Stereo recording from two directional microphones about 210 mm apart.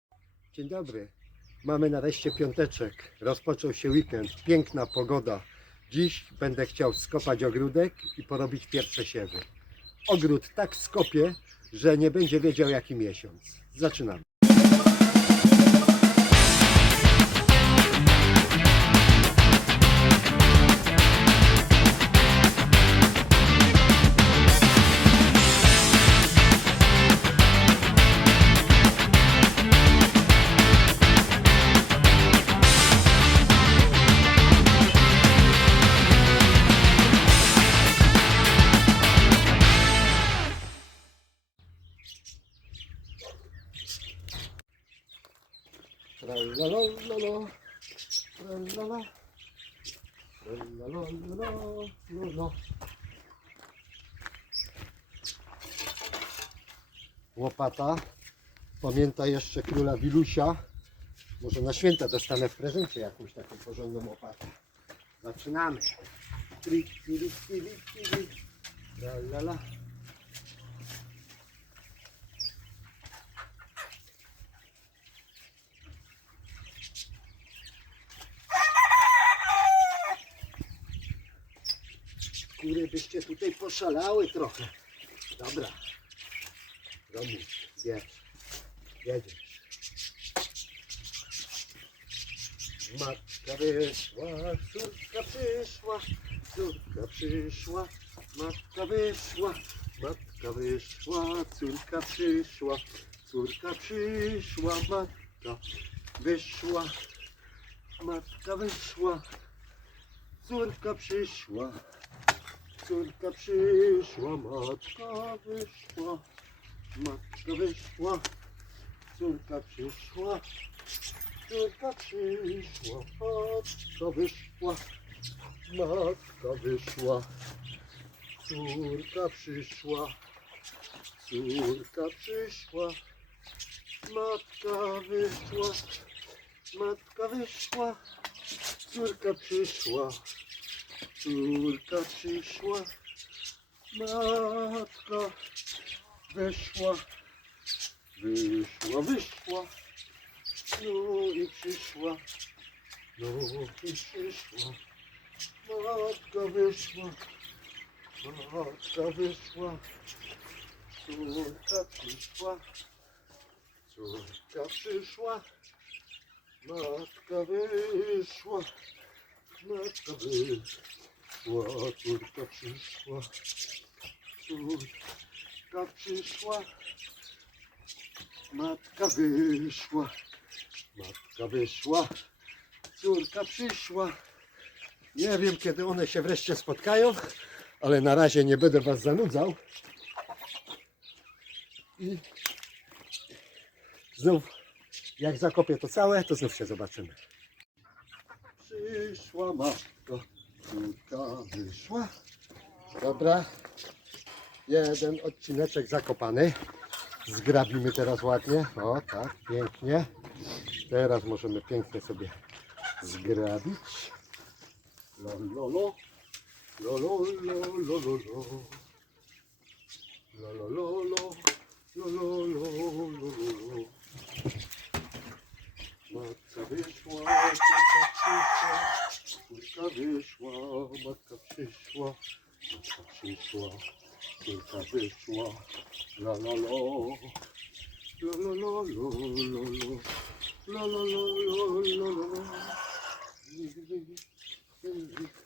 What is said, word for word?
Dzień dobry. Mamy nareszcie piąteczek. Rozpoczął się weekend. Piękna pogoda. Dziś będę chciał skopać ogródek i porobić pierwsze siewy. Ogród tak skopię, że nie będzie wiedział jaki miesiąc. Zaczynamy. Tralalala, tralala, tralalala. Łopata. Pamięta jeszcze króla Wilusia. Może na święta dostanę w prezencie jakąś taką porządną łopatę. Zaczynamy. Trik, trik, trik, trik. Tralala. Kury byście tutaj poszalały trochę. Dobra. Romuś, jedź. Jedziesz. Matka wyszła, córka przyszła, córka przyszła, matka wyszła, matka wyszła, córka przyszła, córka przyszła, matka wyszła, matka wyszła, córka przyszła. Córka przyszła, matka wyszła, matka wyszła, córka przyszła, córka przyszła, matka wyszła, matka wyszła, córka przyszła, córka przyszła, matka wyszła, matka wyszła, córka przyszła. Córka przyszła, matka wyszła, wyszła, wyszła, no i przyszła, no i przyszła, matka wyszła, matka wyszła, córka przyszła, córka przyszła, matka wyszła, matka wyszła. Córka przyszła, córka przyszła, matka wyszła, matka wyszła, córka przyszła. Nie wiem, kiedy one się wreszcie spotkają, ale na razie nie będę was zanudzał. I znów, jak zakopię to całe, to znów się zobaczymy. Przyszła matka. Córka wyszła. Dobra. Jeden odcineczek zakopany. Zgrabimy teraz ładnie. O tak, pięknie. Teraz możemy pięknie sobie zgrabić. Lololo. Lolololololo. Lolololo. Lolololololo. Matka wyszła, córka przyszła. Córka wyszła, matka przyszła, matka przyszła, córka wyszła, la la la, la la la la la la la la la la la.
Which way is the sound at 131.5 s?
Centre (ahead or behind).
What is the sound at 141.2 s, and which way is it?
Speech, 5° right (ahead or behind).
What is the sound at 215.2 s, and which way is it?
Speech, 15° right (ahead or behind).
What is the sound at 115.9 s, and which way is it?
Speech, 15° right (ahead or behind).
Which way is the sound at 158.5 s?
5° left (ahead or behind).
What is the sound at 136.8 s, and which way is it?
Speech, centre (ahead or behind).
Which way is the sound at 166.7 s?
Centre (ahead or behind).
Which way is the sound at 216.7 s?
5° left (ahead or behind).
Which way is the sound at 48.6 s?
10° right (ahead or behind).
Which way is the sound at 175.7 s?
Centre (ahead or behind).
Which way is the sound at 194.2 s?
10° right (ahead or behind).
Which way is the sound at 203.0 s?
20° right (ahead or behind).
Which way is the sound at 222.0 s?
Centre (ahead or behind).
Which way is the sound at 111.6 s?
Centre (ahead or behind).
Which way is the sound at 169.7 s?
Centre (ahead or behind).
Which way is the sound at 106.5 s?
15° left (ahead or behind).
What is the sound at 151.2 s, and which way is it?
Speech, centre (ahead or behind).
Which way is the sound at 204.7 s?
20° right (ahead or behind).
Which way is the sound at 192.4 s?
Centre (ahead or behind).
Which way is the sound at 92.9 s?
Centre (ahead or behind).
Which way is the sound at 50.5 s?
5° right (ahead or behind).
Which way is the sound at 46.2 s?
25° right (ahead or behind).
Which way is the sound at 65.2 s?
5° right (ahead or behind).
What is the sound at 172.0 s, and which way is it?
Speech, centre (ahead or behind).